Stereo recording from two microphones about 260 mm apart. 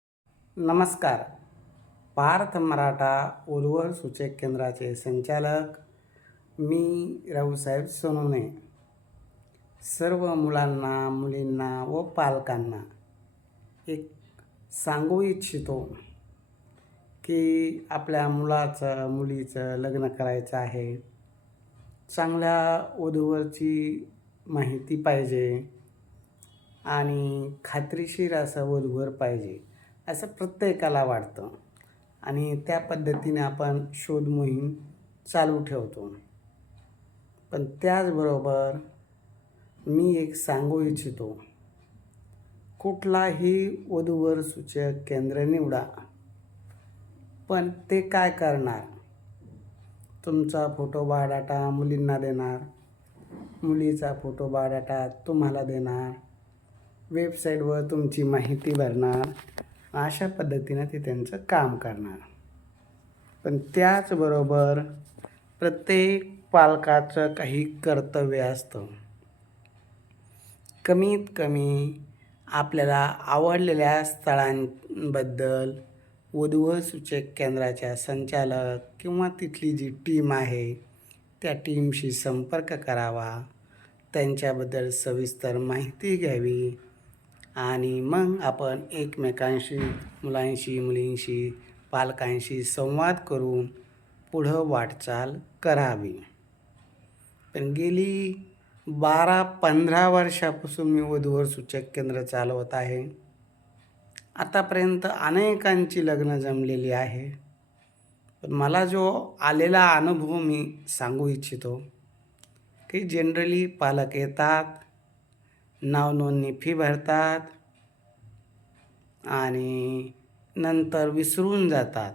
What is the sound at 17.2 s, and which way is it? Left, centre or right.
Speech, centre.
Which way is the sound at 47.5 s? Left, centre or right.
Centre.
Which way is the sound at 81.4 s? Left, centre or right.
Centre.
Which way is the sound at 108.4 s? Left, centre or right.
Centre.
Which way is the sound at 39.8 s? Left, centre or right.
Centre.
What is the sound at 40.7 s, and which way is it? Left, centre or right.
Speech, centre.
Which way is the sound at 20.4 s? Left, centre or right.
Centre.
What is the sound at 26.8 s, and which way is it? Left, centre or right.
Speech, centre.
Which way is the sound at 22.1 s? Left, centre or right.
Centre.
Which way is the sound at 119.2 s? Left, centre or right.
Centre.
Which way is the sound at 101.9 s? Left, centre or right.
Centre.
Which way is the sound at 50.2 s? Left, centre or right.
Centre.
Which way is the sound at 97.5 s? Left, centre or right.
Centre.